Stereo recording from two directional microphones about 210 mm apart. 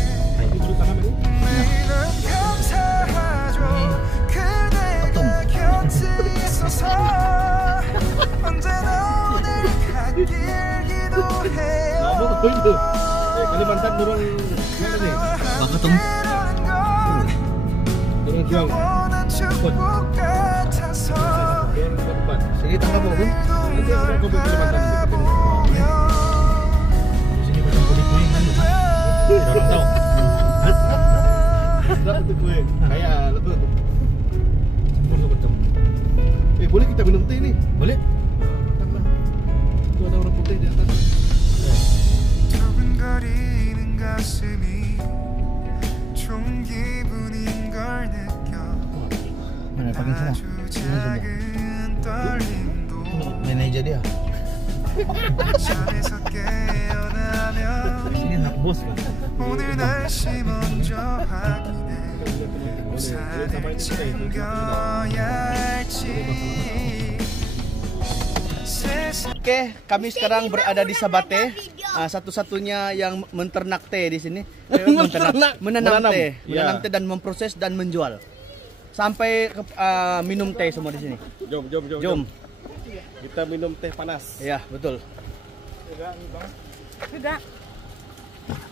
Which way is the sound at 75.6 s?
5° right (ahead or behind).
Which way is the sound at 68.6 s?
Centre (ahead or behind).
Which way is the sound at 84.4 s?
Centre (ahead or behind).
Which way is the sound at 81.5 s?
25° right (ahead or behind).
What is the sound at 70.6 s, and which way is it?
Speech, centre (ahead or behind).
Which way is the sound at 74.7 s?
30° right (ahead or behind).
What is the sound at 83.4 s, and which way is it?
Speech, 30° right (ahead or behind).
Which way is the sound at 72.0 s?
Centre (ahead or behind).